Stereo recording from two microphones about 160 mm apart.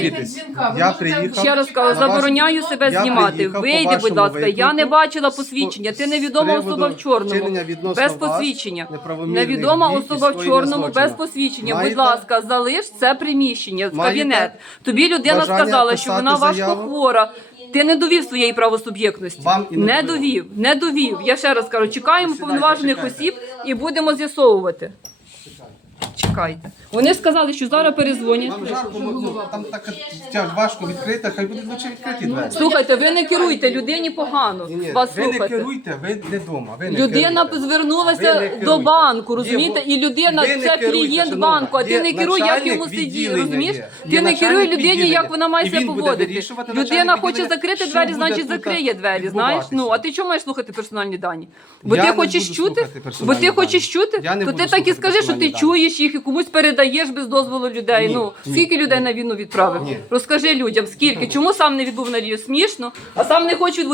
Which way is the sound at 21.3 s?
5° right (ahead or behind).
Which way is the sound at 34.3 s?
10° left (ahead or behind).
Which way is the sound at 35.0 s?
10° right (ahead or behind).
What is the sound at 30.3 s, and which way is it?
A man's voice, 15° right (ahead or behind).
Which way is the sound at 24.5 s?
20° right (ahead or behind).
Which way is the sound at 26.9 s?
35° right (ahead or behind).